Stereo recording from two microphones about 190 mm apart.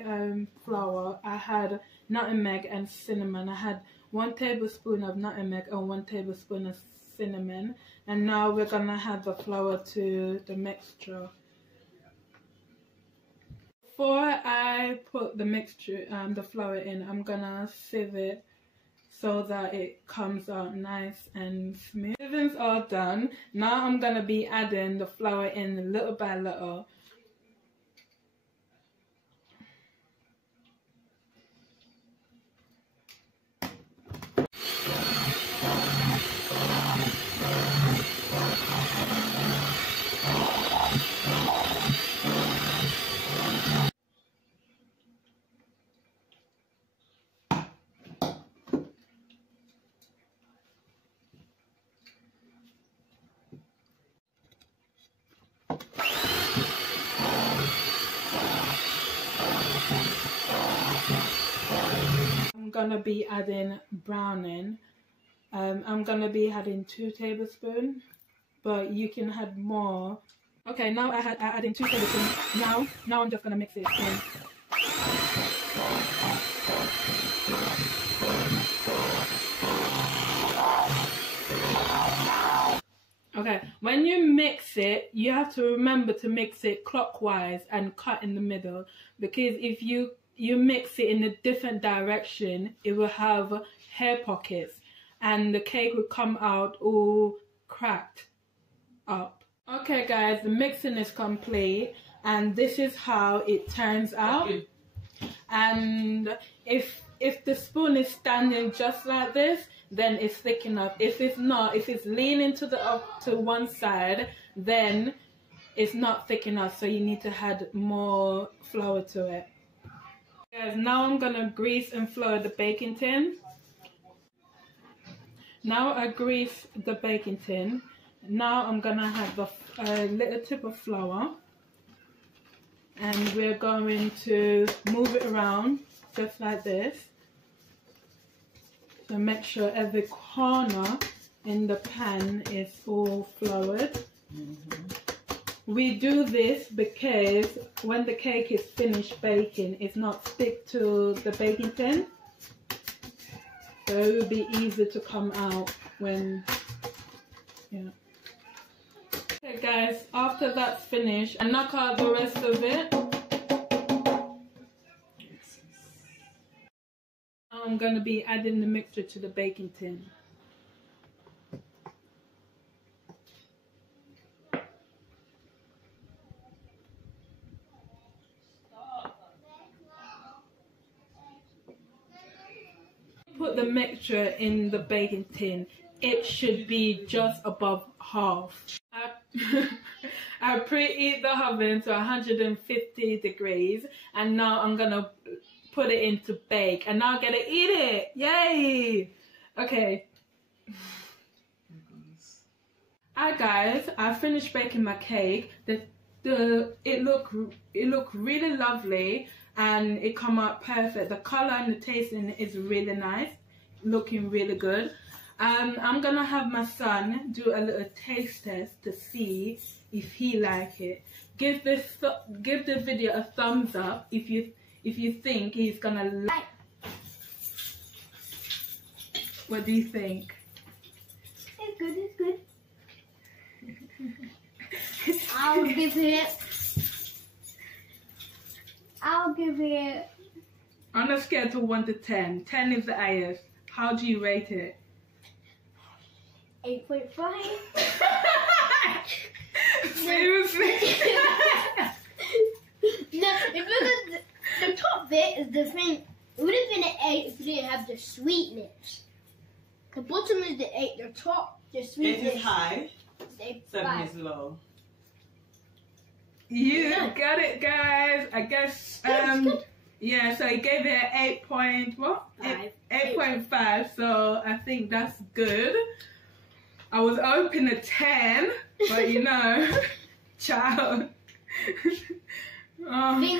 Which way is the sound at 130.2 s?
20° left (ahead or behind).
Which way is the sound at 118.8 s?
15° left (ahead or behind).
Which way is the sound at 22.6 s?
20° left (ahead or behind).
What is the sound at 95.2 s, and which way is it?
A woman's voice, 20° left (ahead or behind).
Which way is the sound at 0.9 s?
10° left (ahead or behind).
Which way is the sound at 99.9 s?
20° left (ahead or behind).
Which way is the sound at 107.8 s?
20° left (ahead or behind).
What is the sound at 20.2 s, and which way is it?
Speech, 15° left (ahead or behind).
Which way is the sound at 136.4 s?
20° left (ahead or behind).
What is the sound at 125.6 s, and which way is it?
Speech, 25° left (ahead or behind).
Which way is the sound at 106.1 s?
20° left (ahead or behind).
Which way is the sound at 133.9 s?
15° left (ahead or behind).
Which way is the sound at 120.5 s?
25° left (ahead or behind).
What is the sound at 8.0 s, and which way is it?
Speech, 15° left (ahead or behind).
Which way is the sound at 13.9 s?
15° left (ahead or behind).